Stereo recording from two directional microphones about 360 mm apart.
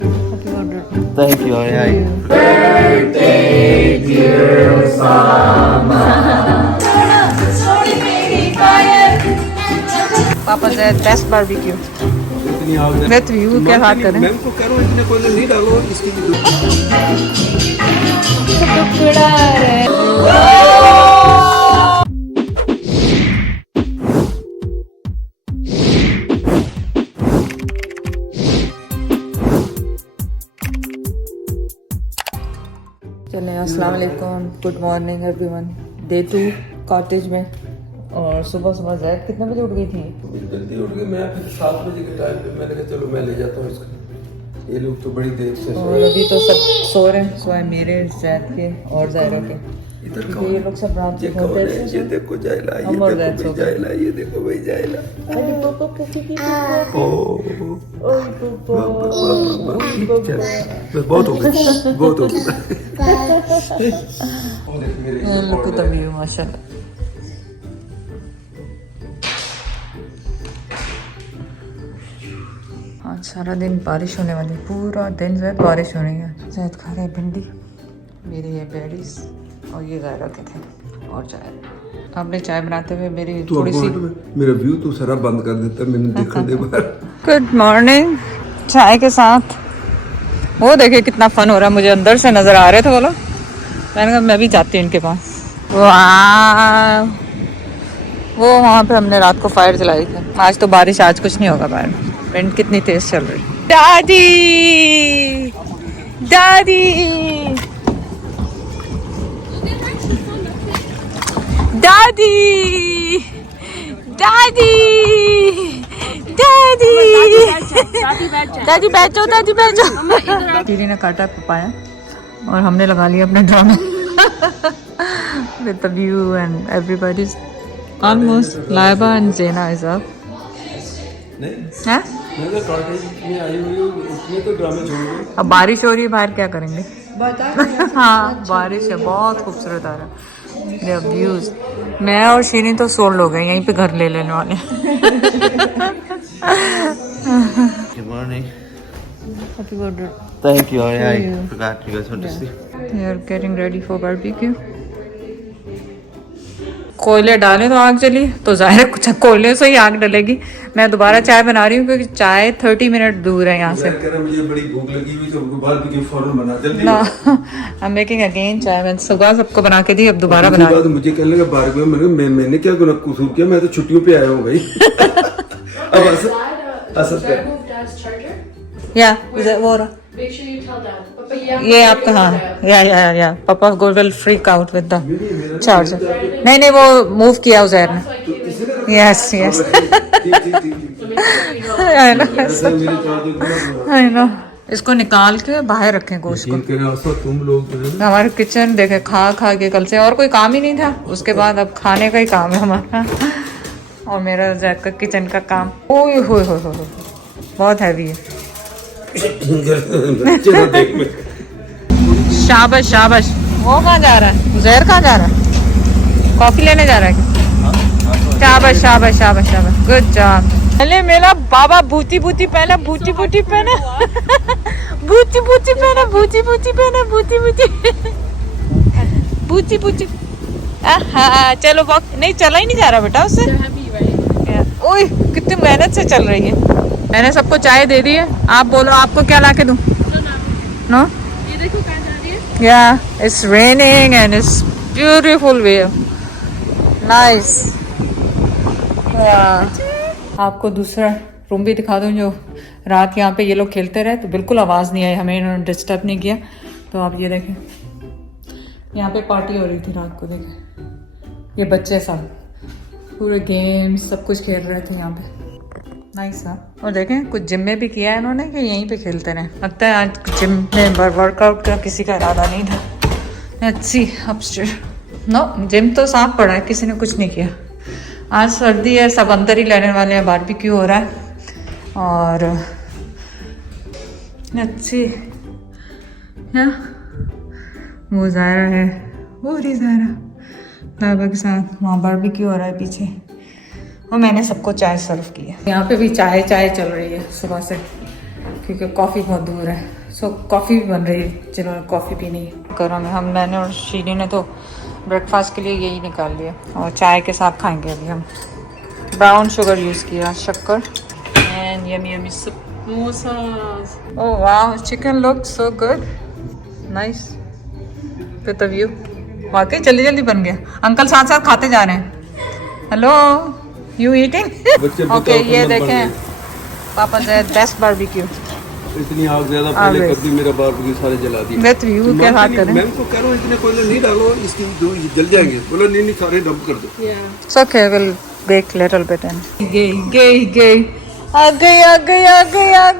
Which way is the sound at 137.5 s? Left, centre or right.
Centre.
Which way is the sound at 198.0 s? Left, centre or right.
Centre.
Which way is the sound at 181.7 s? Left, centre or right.
Left.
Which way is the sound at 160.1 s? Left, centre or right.
Centre.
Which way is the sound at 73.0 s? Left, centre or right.
Centre.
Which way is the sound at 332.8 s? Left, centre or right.
Left.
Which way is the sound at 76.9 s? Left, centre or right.
Centre.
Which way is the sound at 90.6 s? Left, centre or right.
Centre.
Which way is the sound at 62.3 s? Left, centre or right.
Centre.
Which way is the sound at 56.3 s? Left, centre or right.
Centre.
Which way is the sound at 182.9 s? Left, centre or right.
Centre.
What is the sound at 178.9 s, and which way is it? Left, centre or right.
Speech, centre.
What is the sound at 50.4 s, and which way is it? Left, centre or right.
A woman's voice, centre.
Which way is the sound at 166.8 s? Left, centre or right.
Centre.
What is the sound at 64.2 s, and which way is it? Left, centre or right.
A woman's voice, centre.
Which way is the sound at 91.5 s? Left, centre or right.
Centre.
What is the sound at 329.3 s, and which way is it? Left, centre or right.
Speech, centre.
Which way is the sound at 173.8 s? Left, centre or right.
Centre.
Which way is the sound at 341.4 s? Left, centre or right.
Centre.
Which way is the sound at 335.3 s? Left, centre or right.
Left.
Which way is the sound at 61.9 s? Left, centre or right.
Centre.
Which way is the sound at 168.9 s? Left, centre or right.
Left.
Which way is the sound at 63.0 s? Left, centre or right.
Centre.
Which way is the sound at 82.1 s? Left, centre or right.
Centre.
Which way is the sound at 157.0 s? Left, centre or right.
Centre.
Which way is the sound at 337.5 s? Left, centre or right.
Centre.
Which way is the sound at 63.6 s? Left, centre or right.
Centre.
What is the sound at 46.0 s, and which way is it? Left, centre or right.
A woman's voice, centre.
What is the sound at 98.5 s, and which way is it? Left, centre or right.
Speech, centre.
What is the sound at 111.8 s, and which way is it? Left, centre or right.
Speech, centre.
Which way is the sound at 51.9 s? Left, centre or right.
Centre.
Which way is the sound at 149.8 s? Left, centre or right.
Centre.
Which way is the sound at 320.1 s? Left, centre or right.
Centre.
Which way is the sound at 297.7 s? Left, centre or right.
Centre.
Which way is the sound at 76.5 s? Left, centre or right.
Left.